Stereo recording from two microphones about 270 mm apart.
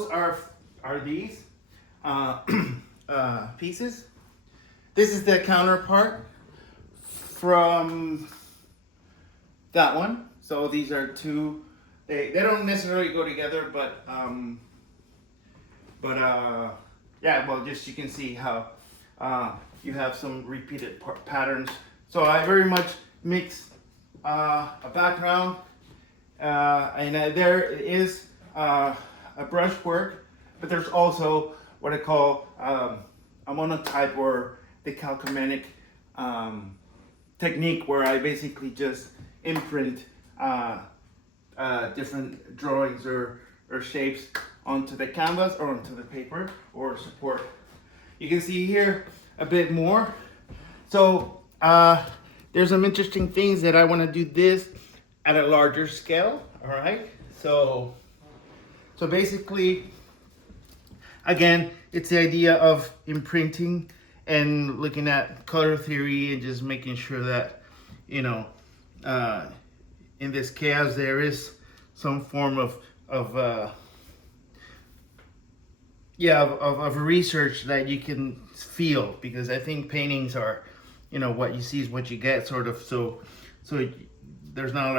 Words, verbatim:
are are these uh, uh, pieces. This is the counterpart from that one. So these are two. They they don't necessarily go together, but um, but uh, yeah. Well, just you can see how uh, you have some repeated part patterns. So I very much mix uh, a background, uh, and uh, there is uh, a brushwork, but there's also what I call um, a monotype or the calcomanic um, technique, where I basically just imprint uh, uh, different drawings or, or shapes onto the canvas or onto the paper or support. You can see here a bit more. So uh, there's some interesting things that I want to do this at a larger scale. All right. So, so basically, again, it's the idea of imprinting and looking at color theory and just making sure that, you know, uh, in this chaos there is some form of of uh, yeah of, of research that you can feel, because I think paintings are, you know, what you see is what you get, sort of. So so it, there's not a lot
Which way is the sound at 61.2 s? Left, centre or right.
Centre.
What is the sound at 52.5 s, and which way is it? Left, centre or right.
Speech, left.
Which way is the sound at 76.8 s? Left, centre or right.
Centre.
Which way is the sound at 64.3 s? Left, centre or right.
Centre.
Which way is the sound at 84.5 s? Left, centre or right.
Centre.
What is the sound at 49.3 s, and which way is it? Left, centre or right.
Speech, left.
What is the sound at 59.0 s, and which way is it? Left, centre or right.
Speech, centre.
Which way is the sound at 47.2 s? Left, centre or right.
Centre.